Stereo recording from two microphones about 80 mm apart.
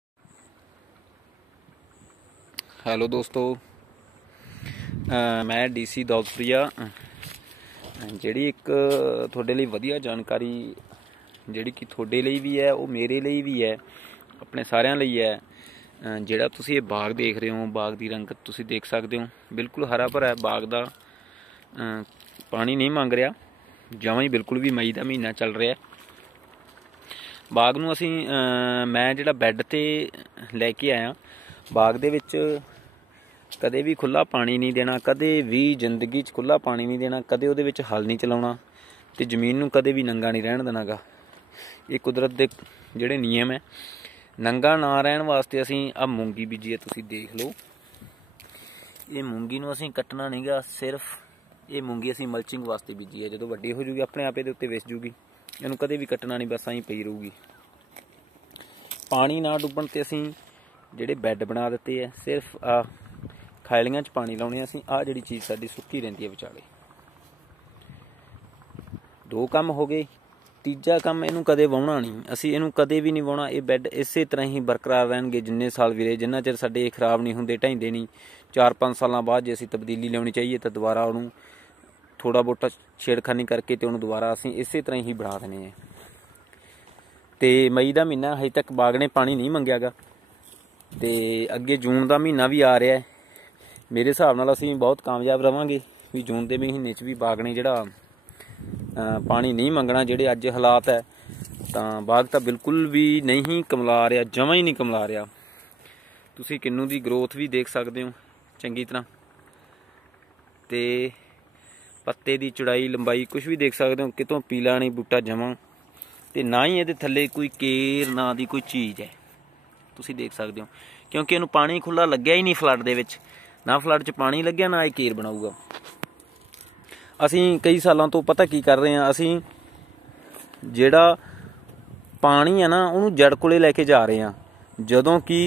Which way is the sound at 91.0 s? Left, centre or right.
Left.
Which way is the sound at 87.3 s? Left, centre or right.
Left.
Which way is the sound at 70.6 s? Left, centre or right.
Left.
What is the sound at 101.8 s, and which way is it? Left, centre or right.
Speech, left.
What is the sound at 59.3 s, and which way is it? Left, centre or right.
Speech, left.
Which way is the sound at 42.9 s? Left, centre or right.
Left.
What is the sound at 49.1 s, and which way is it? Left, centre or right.
Speech, left.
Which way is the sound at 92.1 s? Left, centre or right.
Left.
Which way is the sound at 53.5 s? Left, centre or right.
Left.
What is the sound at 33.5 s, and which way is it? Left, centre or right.
Speech, left.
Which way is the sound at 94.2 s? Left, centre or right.
Left.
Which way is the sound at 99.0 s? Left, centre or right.
Left.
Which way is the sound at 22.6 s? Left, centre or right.
Centre.